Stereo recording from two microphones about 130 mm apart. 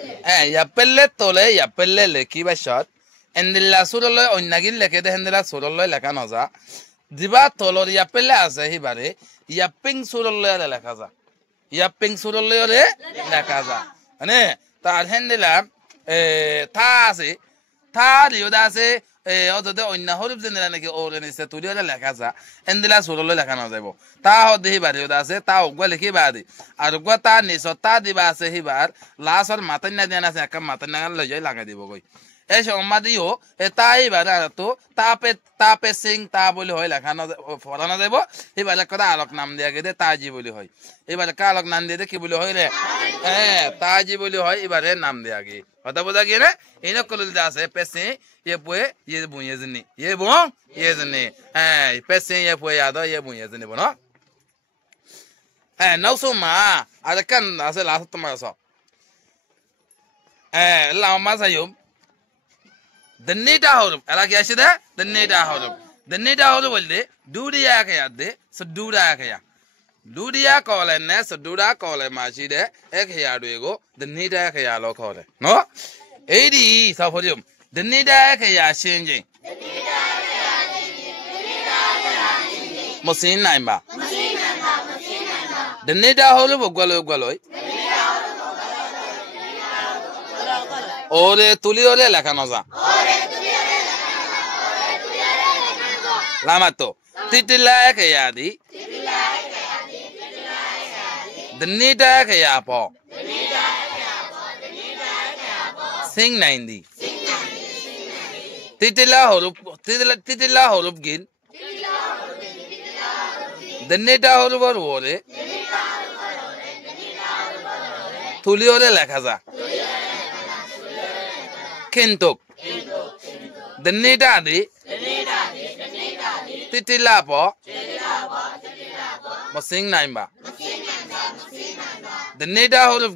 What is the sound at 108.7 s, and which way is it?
Speech, 15° right (ahead or behind).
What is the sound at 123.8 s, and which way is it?
Speech, 15° right (ahead or behind).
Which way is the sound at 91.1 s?
25° right (ahead or behind).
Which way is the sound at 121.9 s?
15° right (ahead or behind).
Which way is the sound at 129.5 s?
15° right (ahead or behind).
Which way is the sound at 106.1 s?
15° right (ahead or behind).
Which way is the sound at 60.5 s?
25° right (ahead or behind).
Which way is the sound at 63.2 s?
25° right (ahead or behind).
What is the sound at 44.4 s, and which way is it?
A man's voice, 25° right (ahead or behind).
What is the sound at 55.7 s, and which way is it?
A man's voice, 25° right (ahead or behind).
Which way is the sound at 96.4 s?
15° right (ahead or behind).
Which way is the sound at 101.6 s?
15° right (ahead or behind).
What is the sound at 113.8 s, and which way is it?
A man's voice, 20° right (ahead or behind).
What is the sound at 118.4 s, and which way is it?
Speech, 15° right (ahead or behind).